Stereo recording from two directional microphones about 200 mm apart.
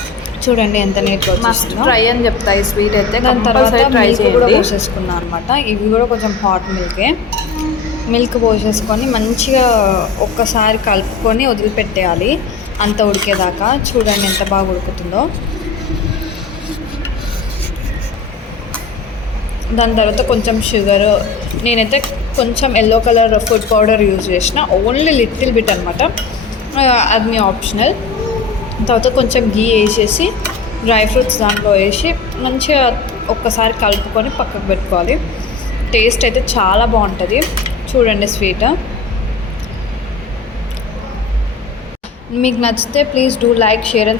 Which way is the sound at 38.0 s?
35° left (ahead or behind).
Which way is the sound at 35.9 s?
35° left (ahead or behind).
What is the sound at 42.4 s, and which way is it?
Speech, 30° left (ahead or behind).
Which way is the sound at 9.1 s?
35° left (ahead or behind).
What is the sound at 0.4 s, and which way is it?
Speech, 35° left (ahead or behind).